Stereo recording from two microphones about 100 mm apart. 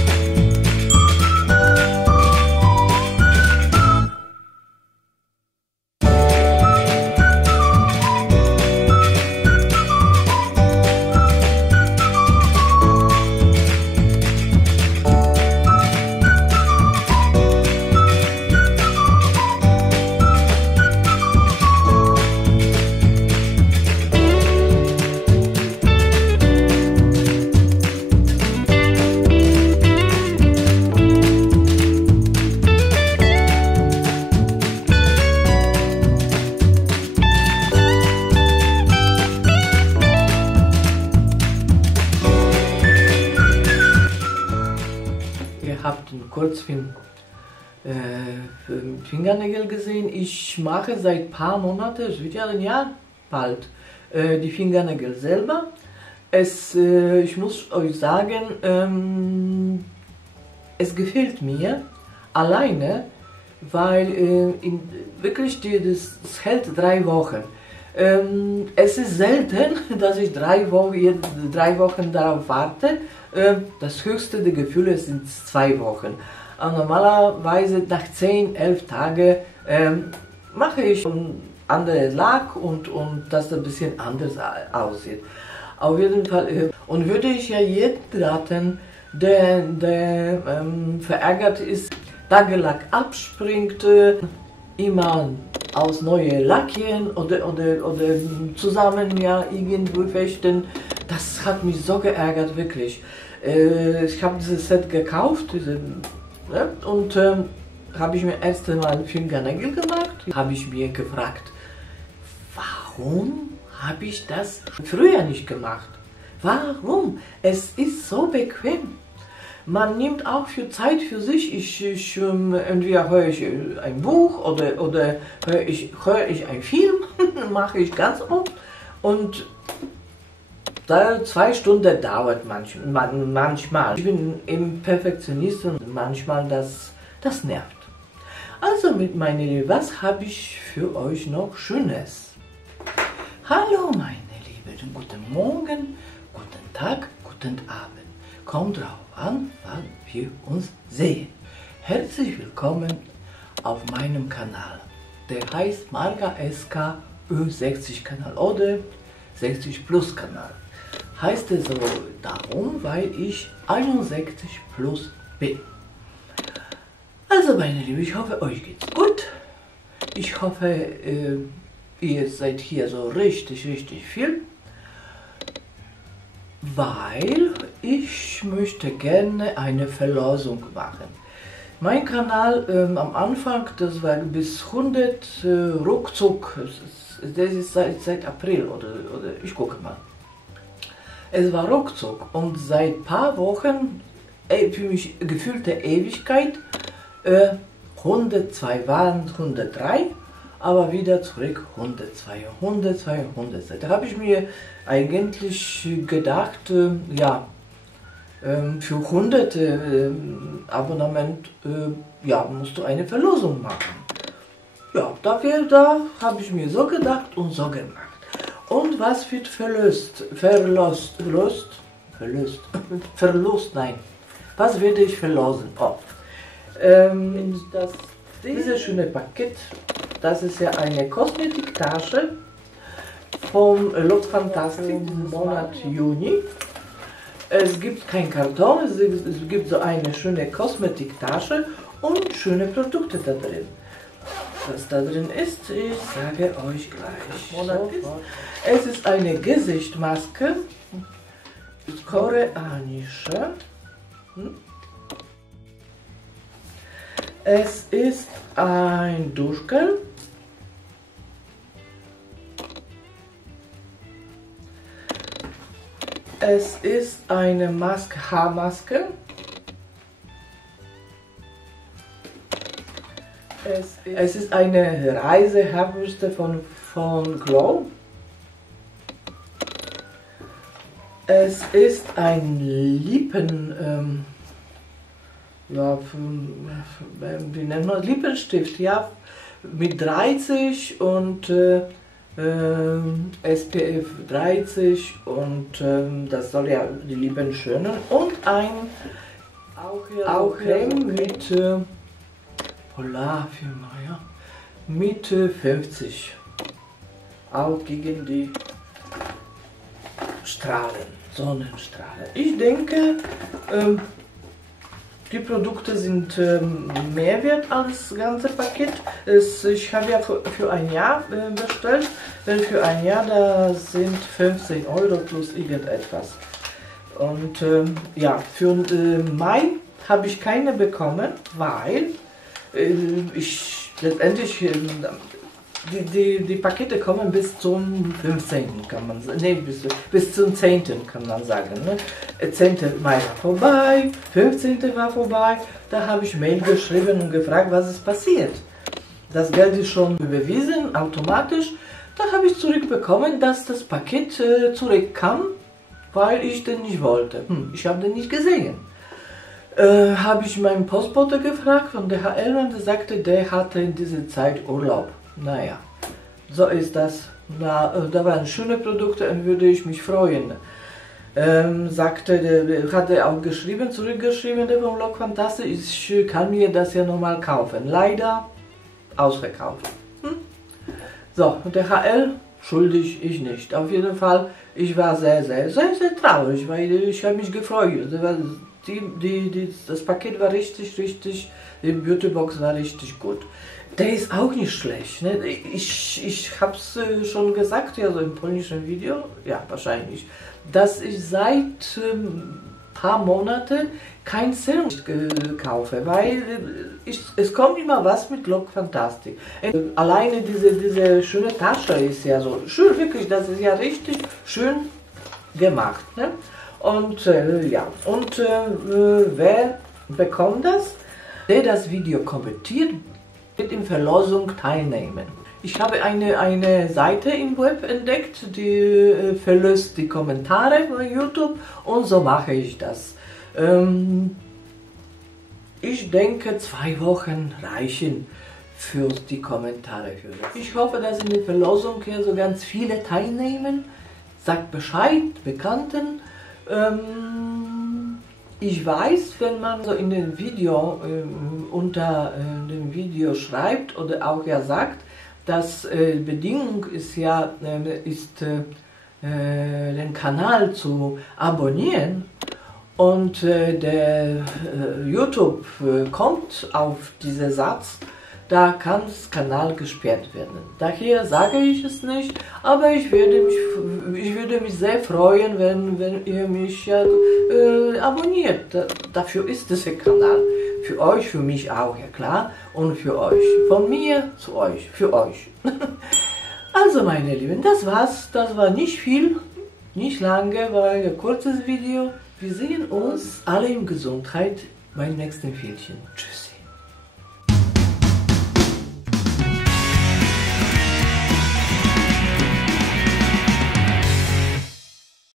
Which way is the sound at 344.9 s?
10° left (ahead or behind).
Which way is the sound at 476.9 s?
10° left (ahead or behind).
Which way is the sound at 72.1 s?
10° left (ahead or behind).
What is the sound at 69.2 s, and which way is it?
Speech, 10° left (ahead or behind).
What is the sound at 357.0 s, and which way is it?
Speech, 10° left (ahead or behind).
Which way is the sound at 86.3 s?
Centre (ahead or behind).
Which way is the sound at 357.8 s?
Centre (ahead or behind).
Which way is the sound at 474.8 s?
10° left (ahead or behind).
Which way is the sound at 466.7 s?
5° left (ahead or behind).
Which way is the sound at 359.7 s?
10° left (ahead or behind).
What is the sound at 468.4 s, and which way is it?
Speech, 10° left (ahead or behind).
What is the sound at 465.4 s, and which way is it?
Speech, centre (ahead or behind).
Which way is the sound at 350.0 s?
5° right (ahead or behind).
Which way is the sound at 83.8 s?
5° left (ahead or behind).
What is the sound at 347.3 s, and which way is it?
Speech, 10° left (ahead or behind).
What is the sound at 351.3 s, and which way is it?
Speech, 15° left (ahead or behind).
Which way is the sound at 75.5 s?
5° left (ahead or behind).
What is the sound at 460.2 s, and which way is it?
Speech, 10° left (ahead or behind).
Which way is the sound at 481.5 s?
10° left (ahead or behind).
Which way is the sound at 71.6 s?
15° right (ahead or behind).